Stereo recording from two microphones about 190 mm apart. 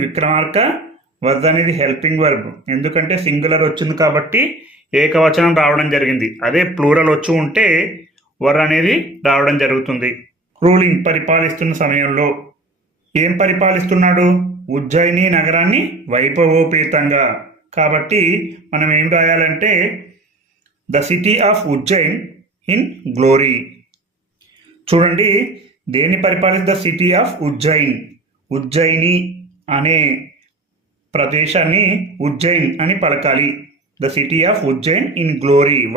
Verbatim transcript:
Vikramarka was అనేది helping verb, ఎందుకంటే singular వచ్చింది కాబట్టి ఏకవచనం రావడం జరిగింది. అదే ప్లూరల్ వచ్చి ఉంటే వర్ అనేది రావడం జరుగుతుంది. రూలింగ్ పరిపాలిస్తున్న సమయంలో ఏం పరిపాలిస్తున్నాడు? ఉజ్జయిని నగరాన్ని వైభవోపేతంగా. కాబట్టి మనం ఏం రాయాలంటే the city of Ujjain in glory. చూడండి, దేన్ని పరిపాలిస్తే the city of Ujjain, Ujjaini అనే ప్రదేశాన్ని ఉజ్జయిన్ అని పలకాలి. The city of Ujjain in glory.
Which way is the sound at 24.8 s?
30° right (ahead or behind).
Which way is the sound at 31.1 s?
35° right (ahead or behind).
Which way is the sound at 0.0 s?
35° right (ahead or behind).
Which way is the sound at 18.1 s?
35° right (ahead or behind).